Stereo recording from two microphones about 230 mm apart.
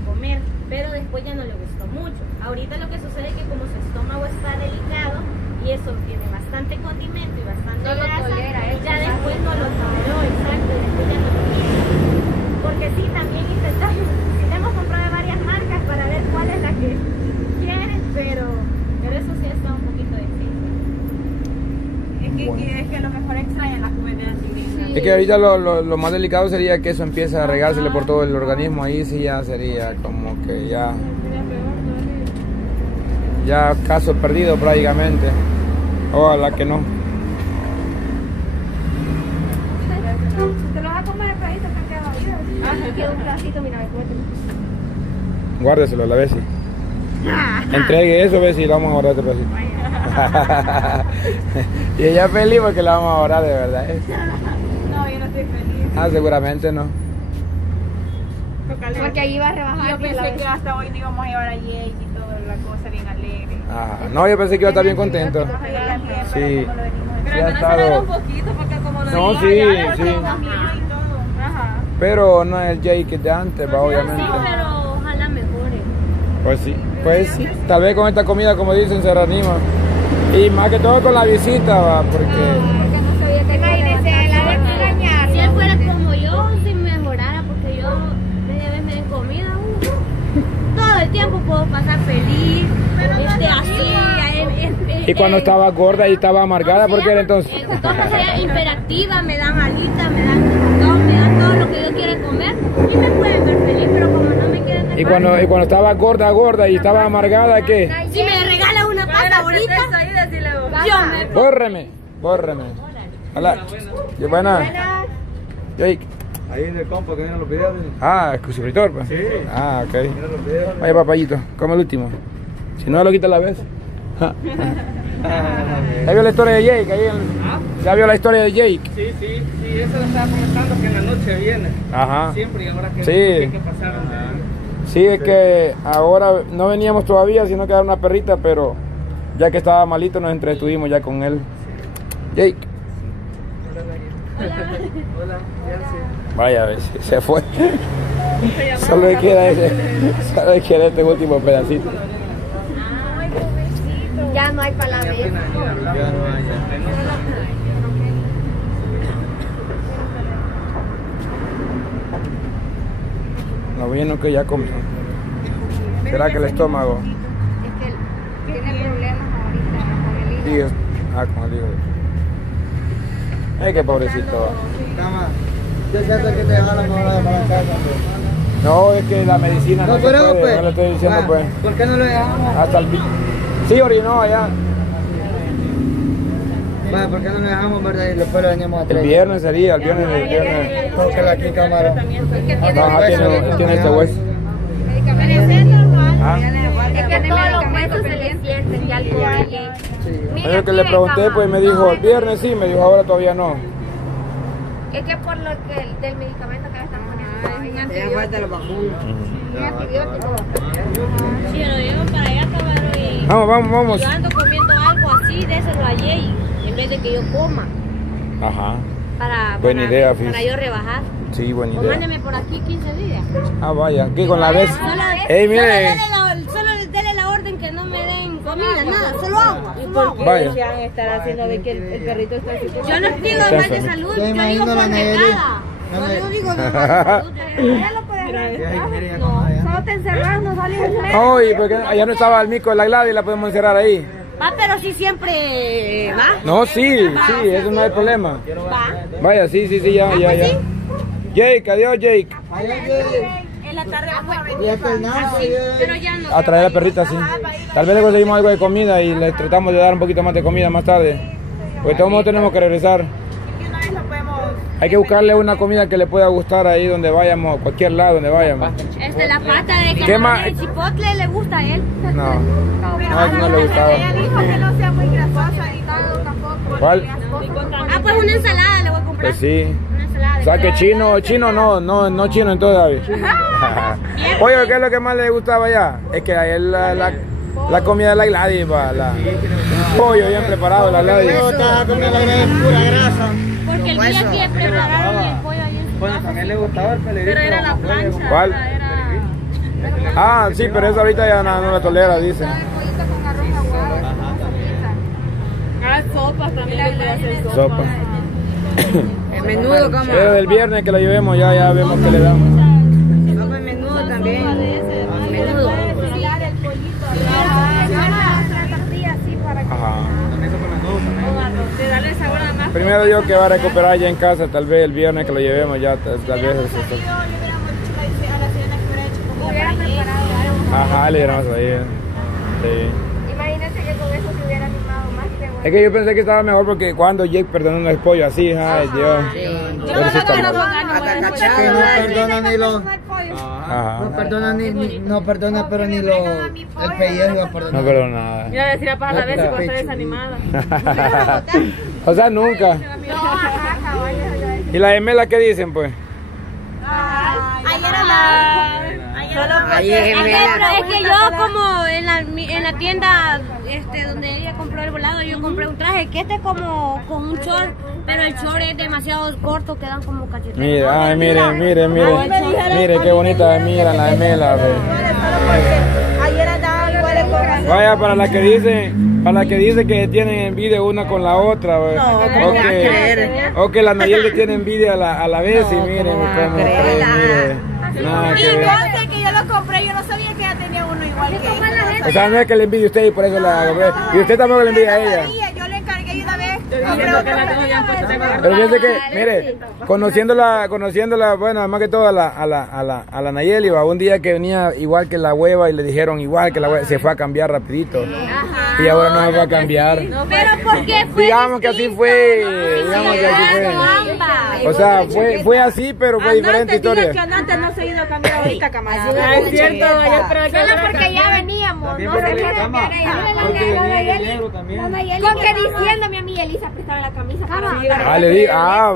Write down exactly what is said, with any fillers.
comer, pero después ya no le gustó mucho. Ahorita lo que sucede es que como su estómago está delicado y eso tiene bastante condimento y bastante no grasa, lo tolera, ¿eh? Ya después no lo toleró, exacto, después ya no lo tolera. Porque sí, también intentamos, sí, hemos comprado varias marcas para ver cuál es la que quiere, pero, pero eso sí está un poquito difícil. Es que, bueno. es que a lo mejor extrañan las comidas así. Sí. Es que ahorita lo, lo, lo más delicado sería que eso empiece a regársele por todo el organismo, ahí sí ya sería como que ya... Ya caso perdido prácticamente. Ojalá que no. ¿Te lo vas a comer el pedacito que queda ahí? Ah, me queda un pedacito, mira, me guárdeselo a la Bessie. Entregue eso, Bessie, y le vamos a guardar este pedacito. Y ella es feliz porque la vamos a guardar de verdad. ¿eh? No, yo no estoy feliz. Ah, seguramente no. Porque ahí va a rebajar. Yo pensé que hasta hoy no íbamos a llevar a Jake y toda la cosa bien alegre. Ah, no, yo pensé que iba a estar bien contento. Sí. Pero ya está un poquito porque como lo no, sí, sí. Pero no es el Jake de antes, va, obviamente. Sí, pero ojalá mejore. Pues sí, pues sí. Tal vez con esta comida, como dicen, se reanima. Y más que todo con la visita, va, porque... Porque no sabía que imagínese, la de engañar. Si él fuera como yo, si mejorara, porque yo media vez me den comida, uh, todo el tiempo puedo pasar feliz, pero este, no así. Eh, eh, y cuando eh, estaba gorda y estaba amargada, ¿por qué era entonces? Eh, como sea hiperactiva, me dan alitas, me dan todo, me dan todo lo que yo quiera comer y me pueden ver feliz, pero como no me quieren ver. Y cuando, y cuando estaba gorda, gorda y estaba amargada, ¿qué? Si me regala una pasta ahorita, yo me... Bórreme, bórreme. Hola. Qué buena. Jake. Ahí en el compo que vienen los videos. Ah, es suscriptor, pues. Sí. Ah, ok. Vaya, papayito, come el último. Si no, lo quita a la vez. ¿Ya vio la historia de Jake? Ahí en... ¿Ah? ¿Ya vio la historia de Jake? Sí, sí, sí, eso lo estaba comentando que en la noche viene. Ajá. Siempre, y ahora que sí. Tiene que pasar. Sí, es sí. que ahora no veníamos todavía, sino que era una perrita, pero ya que estaba malito nos entretuvimos ya con él. Sí. Jake. Hola. Hola. Vaya, a ver, se fue. Solo le queda ese, solo le queda este último pedacito. Ya no hay palabras. Ya no hay. Lo bueno que ya comió. ¿Será que el estómago? Es que tiene problemas ahorita con el hígado. Ah, con el hígado. Ay, qué pobrecito. Yo siento que te haga la mejor para la casa. No, es que la medicina no, no se puede, pues, no le estoy diciendo ah, pues. ¿Por qué no lo dejamos? Hasta el... Sí, orinó allá. Bueno, ¿por qué no lo dejamos, verdad? Y después lo venimos a traer. El viernes sería, el viernes, el viernes. Tócala aquí, cámara. Ajá, tiene, tiene este hueso. Es normal. Ah. Es que todos los huesos se le sienten ya al pobre. Es lo que le pregunté, pues me dijo, el viernes sí, me dijo, ahora todavía no. Es que por lo que del medicamento que le están poniendo. Ya falta la vacuna. Un antibiótico. Si lo llevan para allá, cabrón, y... Vamos, vamos, vamos. Yo ando comiendo algo así, déselo a Jay, en vez de que yo coma. Ajá. Para, buena para, idea, para yo rebajar. Sí, buena idea. Mándeme por aquí quince días. Ah, vaya, aquí con la vez. Ey, mire. Solo dele la orden que No me den comida, nada, solo agua. ¿Y por qué desean estar haciendo de que el, el perrito está así? Yo no digo mal de salud, yo digo por nada. Yo no digo de mal de salud. Ella lo puede hacer. No, solo te encerras, no sales de frente. Oye, porque allá no estaba el mico de la Gladys y la podemos encerrar ahí. Va, pero sí siempre va. No, sí, va, sí, eso no hay problema. Va. Vaya, sí, sí, sí, ya, ya, ya. Sí? Jake, adiós, Jake. Adiós, Jake. En la tarde vamos a venir así, pero ya no. A traer a la perrita, sí. Tal vez le conseguimos algo de comida y le tratamos de dar un poquito más de comida más tarde. Porque todos modos tenemos que regresar. Hay que buscarle una comida que le pueda gustar ahí donde vayamos, cualquier lado donde vayamos. Este, la pata de que el chipotle le gusta a él. No, no, no, no le gustaba. Ella dijo que no sea muy grasosa y nada tampoco. ¿Cuál? Ah, pues una ensalada le voy a comprar. Pues sí. Una ensalada. O sea que chino, chino no, no, no chino en todo, David. Oye, ¿qué es lo que más le gustaba allá? Es que a él la, la, la comida de la Gladys, va, la pollo bien preparado, la Gladys. Estaba comiendo la Gladys pura grasa. Porque el día que prepararon el pollo ahí en su bueno, casa, también le gustaba el pelerito. Pero era la plancha. ¿Cuál? Era... Ah, sí, pero eso ahorita ya no, no la tolera, dice. El pollito con arroz aguado, ah, sopas también le hacer sopa. Sopa. El menudo, ¿cómo? Pero del viernes que lo llevemos ya, ya vemos que le damos. Sopa de menudo también. Menudo. El pollito. Una tortilla así para que... Ajá. De darle sabor a más. Primero yo que va a recuperar ya en casa, tal vez el viernes que lo llevemos ya, tal vez. Ajá, le hubiéramos ahí. Sí. Imagínate que con eso se hubiera animado más que bueno. Es que yo pensé que estaba mejor porque cuando Jake perdonó el pollo así, ay Dios. Yo no perdona ni los... No perdona ni, ni, no perdona pero ni lo, el pellejo va a perdonar. No perdona nada. Mira, decir a Paja la vez por estar desanimada. O sea, nunca. ¿Y las gemelas qué dicen, pues? Ayer a la... Ayer es que yo como en la, en la tienda este, donde ella compró el volado, yo compré un traje que este es como con un short, pero el short es demasiado corto, quedan como cachetes. Mira, ay, miren, miren, miren, miren qué bonita, miran la gemela. Ayer andaba igual con... Vaya, para la que dice, para la que dice que tienen envidia una con la otra, no, o, que, o que la Nayeli tiene envidia a la, a la vez no, y miren cómo miren. Nada, y que no sé que yo lo compré, yo no sabía que ella tenía uno igual que ella. O sea, no es que le envidie a usted y por eso no, la compré. Y usted tampoco le envidia a ella. Yo le encargué una vez. Pero yo sé que, mire, conociéndola, conociéndola, bueno, más que todo a la, a la, a la, a la Nayeli, va, un día que venía igual que la hueva y le dijeron igual que la hueva, se fue a cambiar rapidito. Ajá. Y ahora no se va a cambiar. No, pero ¿por qué fue? Digamos que así fue, digamos que así fue. O sea, fue, fue así, pero fue diferente historia. Que antes no se ha ido a cambiar ahorita, camarada. Es cierto, solo porque ya veníamos, no se puede cambiar ella. Con que diciendo mi amiga Elisa prestaba la camisa para... Ah, le di, ah.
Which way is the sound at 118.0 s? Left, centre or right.
Centre.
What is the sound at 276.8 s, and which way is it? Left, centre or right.
Speech, left.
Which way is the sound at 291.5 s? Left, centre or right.
Left.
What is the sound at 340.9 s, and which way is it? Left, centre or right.
Speech, right.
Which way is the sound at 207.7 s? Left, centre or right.
Right.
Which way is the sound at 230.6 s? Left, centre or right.
Left.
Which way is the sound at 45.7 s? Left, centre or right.
Left.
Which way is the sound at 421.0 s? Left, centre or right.
Left.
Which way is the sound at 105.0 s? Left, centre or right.
Left.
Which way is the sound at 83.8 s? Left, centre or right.
Right.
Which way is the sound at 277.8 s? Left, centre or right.
Right.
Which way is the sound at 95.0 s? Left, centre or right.
Left.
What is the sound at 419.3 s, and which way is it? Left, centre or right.
A woman's voice, left.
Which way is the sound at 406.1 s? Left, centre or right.
Centre.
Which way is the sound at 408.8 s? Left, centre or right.
Left.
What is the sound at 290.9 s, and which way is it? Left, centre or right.
Speech, left.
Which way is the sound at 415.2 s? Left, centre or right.
Left.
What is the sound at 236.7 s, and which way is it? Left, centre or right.
Speech, centre.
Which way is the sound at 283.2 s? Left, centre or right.
Centre.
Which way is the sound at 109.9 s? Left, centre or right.
Right.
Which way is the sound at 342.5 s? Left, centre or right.
Left.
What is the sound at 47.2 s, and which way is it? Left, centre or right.
A man's voice, centre.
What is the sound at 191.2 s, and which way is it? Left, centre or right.
Speech, left.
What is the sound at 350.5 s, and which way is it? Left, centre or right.
Speech, left.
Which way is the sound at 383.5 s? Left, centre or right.
Centre.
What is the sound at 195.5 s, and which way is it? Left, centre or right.
Vehicle, left.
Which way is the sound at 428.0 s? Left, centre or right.
Left.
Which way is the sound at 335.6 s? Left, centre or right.
Left.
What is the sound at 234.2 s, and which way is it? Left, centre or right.
A woman's voice, left.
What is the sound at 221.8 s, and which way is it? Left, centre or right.
Speech, centre.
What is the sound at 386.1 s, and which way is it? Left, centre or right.
Speech, right.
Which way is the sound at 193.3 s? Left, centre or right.
Left.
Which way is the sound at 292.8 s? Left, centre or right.
Left.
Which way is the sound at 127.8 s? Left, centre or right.
Centre.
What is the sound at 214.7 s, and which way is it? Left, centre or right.
Vehicle, right.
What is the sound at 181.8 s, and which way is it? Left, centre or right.
Speech, left.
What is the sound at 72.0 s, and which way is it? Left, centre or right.
Speech, centre.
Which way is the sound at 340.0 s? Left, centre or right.
Centre.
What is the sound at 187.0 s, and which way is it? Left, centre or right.
Speech, left.